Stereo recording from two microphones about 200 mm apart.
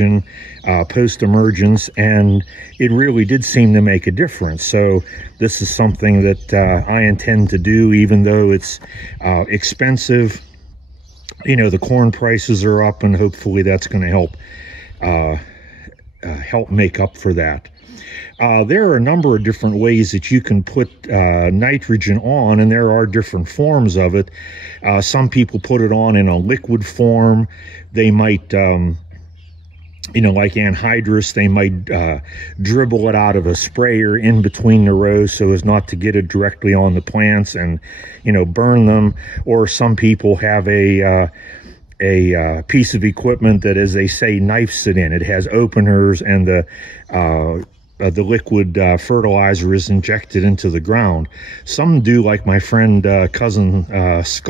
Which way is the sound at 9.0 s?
45° left (ahead or behind).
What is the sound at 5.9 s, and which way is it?
Speech, 50° right (ahead or behind).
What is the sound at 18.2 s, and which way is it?
Speech, 45° left (ahead or behind).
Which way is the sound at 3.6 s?
50° right (ahead or behind).